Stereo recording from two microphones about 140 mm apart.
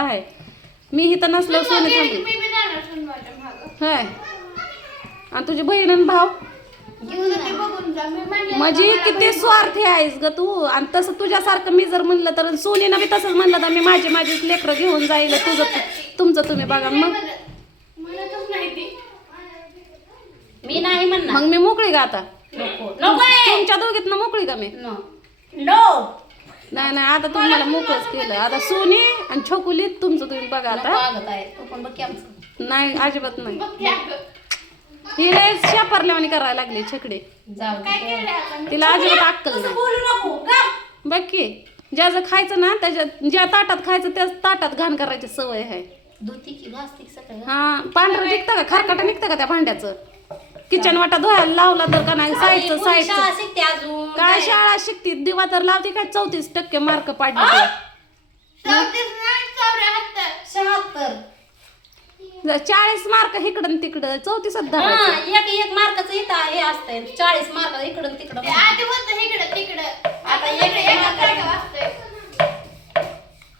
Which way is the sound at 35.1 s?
20° left (ahead or behind).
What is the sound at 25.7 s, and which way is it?
A woman's voice, 5° right (ahead or behind).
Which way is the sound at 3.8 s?
20° left (ahead or behind).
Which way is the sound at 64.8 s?
Centre (ahead or behind).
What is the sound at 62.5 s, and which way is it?
A woman's voice, 20° left (ahead or behind).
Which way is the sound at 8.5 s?
20° left (ahead or behind).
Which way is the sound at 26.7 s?
20° left (ahead or behind).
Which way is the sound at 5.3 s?
20° left (ahead or behind).